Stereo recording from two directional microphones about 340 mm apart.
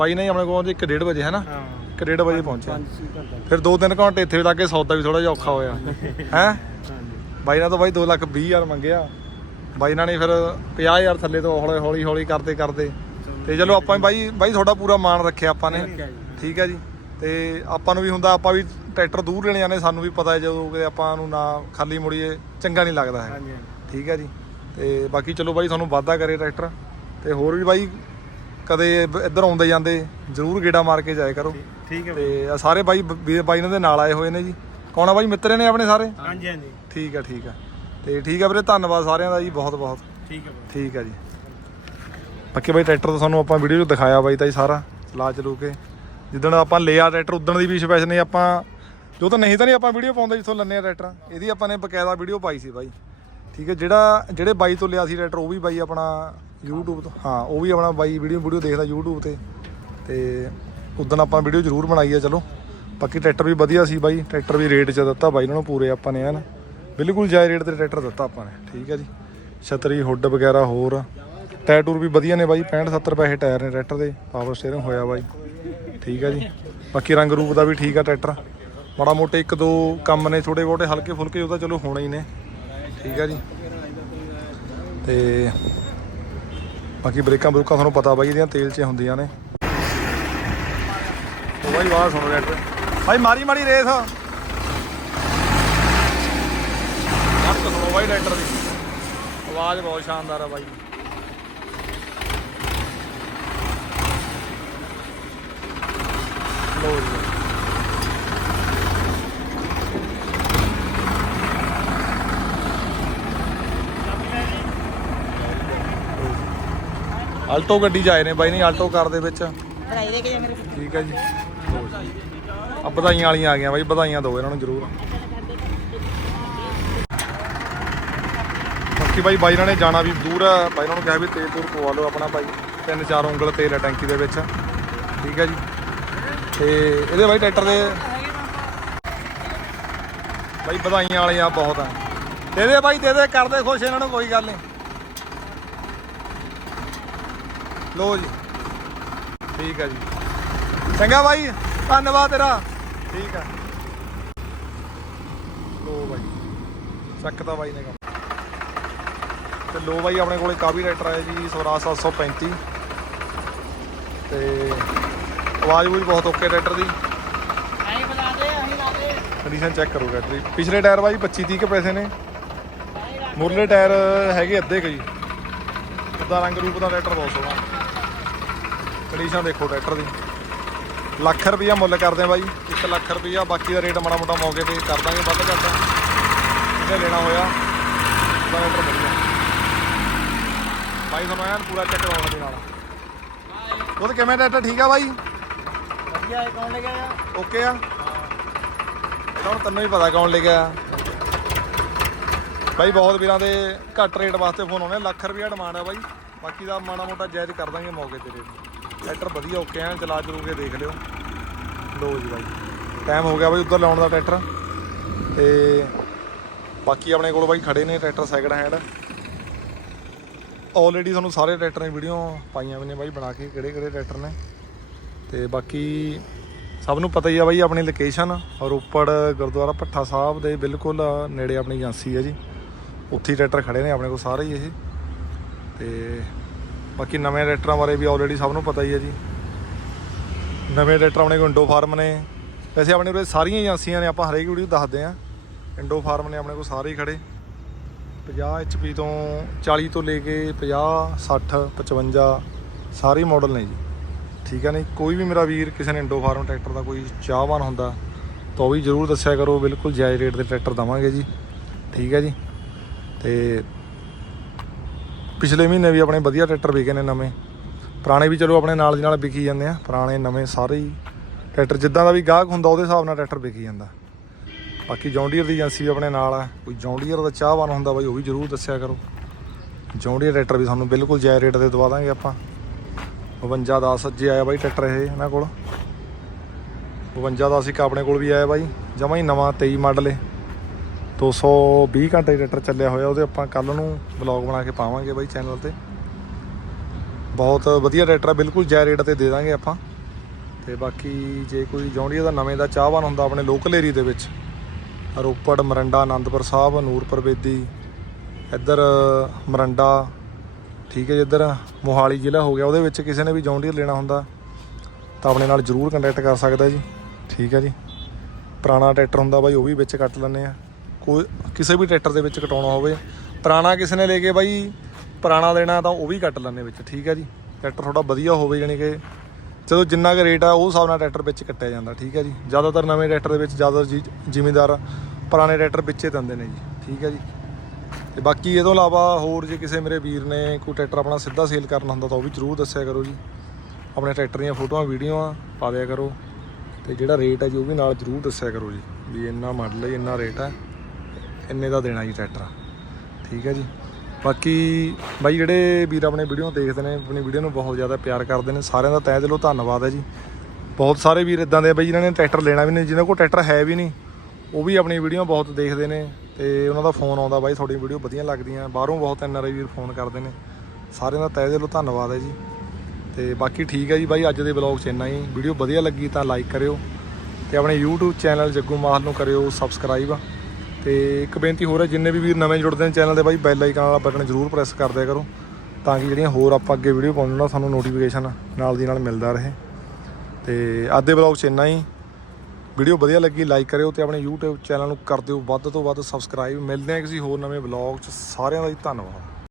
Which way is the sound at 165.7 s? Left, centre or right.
Centre.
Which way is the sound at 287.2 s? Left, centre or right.
Centre.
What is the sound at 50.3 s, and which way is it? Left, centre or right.
Speech, centre.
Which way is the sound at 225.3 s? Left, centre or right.
Centre.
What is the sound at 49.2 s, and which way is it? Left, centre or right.
Speech, centre.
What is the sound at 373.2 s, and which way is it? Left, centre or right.
Speech, centre.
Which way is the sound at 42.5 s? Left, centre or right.
Centre.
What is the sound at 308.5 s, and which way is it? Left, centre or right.
Speech, centre.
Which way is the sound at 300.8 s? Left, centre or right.
Centre.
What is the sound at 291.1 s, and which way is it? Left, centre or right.
Speech, centre.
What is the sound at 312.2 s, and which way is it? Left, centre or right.
Speech, centre.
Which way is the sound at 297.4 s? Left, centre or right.
Centre.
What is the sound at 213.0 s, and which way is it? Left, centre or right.
Speech, centre.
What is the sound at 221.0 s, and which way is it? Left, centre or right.
Speech, right.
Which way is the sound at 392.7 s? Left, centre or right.
Centre.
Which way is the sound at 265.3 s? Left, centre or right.
Centre.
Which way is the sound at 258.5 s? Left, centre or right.
Centre.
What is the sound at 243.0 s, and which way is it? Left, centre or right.
Speech, centre.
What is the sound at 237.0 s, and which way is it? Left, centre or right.
Speech, centre.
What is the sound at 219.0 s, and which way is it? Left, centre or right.
Vehicle, right.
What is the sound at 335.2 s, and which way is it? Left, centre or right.
Speech, centre.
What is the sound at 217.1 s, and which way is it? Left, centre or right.
Speech, centre.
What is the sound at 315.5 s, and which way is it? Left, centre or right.
Speech, centre.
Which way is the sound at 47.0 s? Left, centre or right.
Centre.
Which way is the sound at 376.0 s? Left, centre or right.
Centre.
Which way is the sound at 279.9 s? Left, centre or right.
Centre.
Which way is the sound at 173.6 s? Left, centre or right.
Centre.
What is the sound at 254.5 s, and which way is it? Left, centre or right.
Speech, centre.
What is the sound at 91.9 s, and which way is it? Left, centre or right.
A man's voice, centre.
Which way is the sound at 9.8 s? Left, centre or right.
Centre.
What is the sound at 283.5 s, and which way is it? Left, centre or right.
Speech, centre.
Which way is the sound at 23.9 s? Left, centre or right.
Centre.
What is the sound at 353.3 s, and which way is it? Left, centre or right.
Speech, centre.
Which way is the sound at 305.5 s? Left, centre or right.
Centre.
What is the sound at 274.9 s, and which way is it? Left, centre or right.
Speech, centre.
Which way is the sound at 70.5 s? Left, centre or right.
Centre.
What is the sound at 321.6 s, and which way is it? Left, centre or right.
Speech, centre.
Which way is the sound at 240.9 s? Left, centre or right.
Right.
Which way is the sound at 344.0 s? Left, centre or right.
Centre.